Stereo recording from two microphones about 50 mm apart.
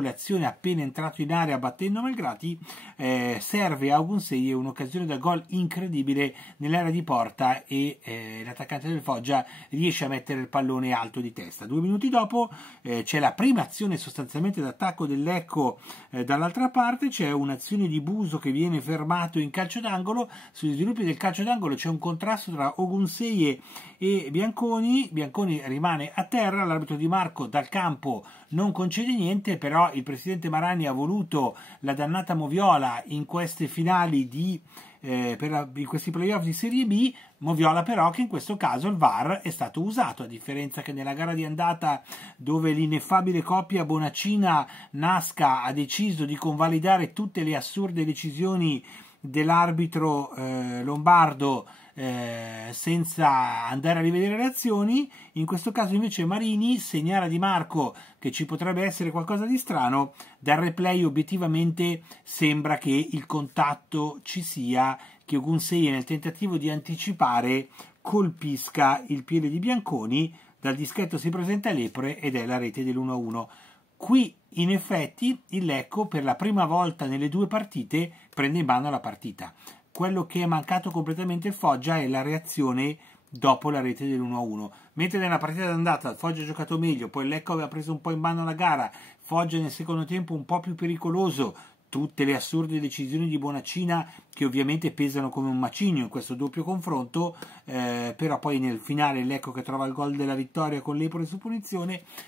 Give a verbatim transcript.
l'azione appena entrato in area battendo Malgrati, eh, serve a Ogunseye un'occasione da gol incredibile nell'area di porta e eh, l'attaccante del Foggia riesce a mettere il pallone alto di testa. Due minuti dopo eh, c'è la prima azione sostanzialmente d'attacco del Lecco, eh, dall'altra parte c'è un'azione di Buso che viene fermato in calcio d'angolo. Sugli sviluppi del calcio d'angolo c'è un contrasto tra Ogunseye e Bianconi, Bianconi rimane a terra, l'arbitro Di Marco dal campo non concede niente, però il presidente Marani ha voluto la dannata Moviola in queste finali di eh, per, in questi playoff di Serie B. Moviola però che in questo caso il V A R è stato usato, a differenza che nella gara di andata dove l'ineffabile coppia Bonaccina-Nasca ha deciso di convalidare tutte le assurde decisioni dell'arbitro eh, lombardo eh, senza andare a rivedere le azioni. In questo caso invece Marini segnala Di Marco che ci potrebbe essere qualcosa di strano. Dal replay obiettivamente sembra che il contatto ci sia, che Ogunseye nel tentativo di anticipare colpisca il piede di Bianconi, dal dischetto si presenta Lepre ed è la rete dell'uno a uno. Qui in effetti il Lecco per la prima volta nelle due partite prende in mano la partita. Quello che è mancato completamente il Foggia è la reazione dopo la rete dell'uno a uno. Mentre nella partita d'andata il Foggia ha giocato meglio, poi il Lecco aveva preso un po' in mano la gara, Foggia nel secondo tempo un po' più pericoloso, tutte le assurde decisioni di Bonaccina che ovviamente pesano come un macigno in questo doppio confronto, eh, però poi nel finale il Lecco che trova il gol della vittoria con Lepre su punizione.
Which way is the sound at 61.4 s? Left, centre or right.
Left.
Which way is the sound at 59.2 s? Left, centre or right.
Left.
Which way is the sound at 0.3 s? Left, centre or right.
Left.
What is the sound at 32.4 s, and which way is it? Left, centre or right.
Speech, centre.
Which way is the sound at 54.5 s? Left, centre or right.
Left.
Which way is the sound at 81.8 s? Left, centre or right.
Left.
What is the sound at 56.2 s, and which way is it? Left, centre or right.
Speech, centre.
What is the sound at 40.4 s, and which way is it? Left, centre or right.
Speech, left.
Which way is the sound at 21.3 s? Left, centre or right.
Left.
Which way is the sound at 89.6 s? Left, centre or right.
Left.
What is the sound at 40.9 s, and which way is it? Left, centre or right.
Speech, left.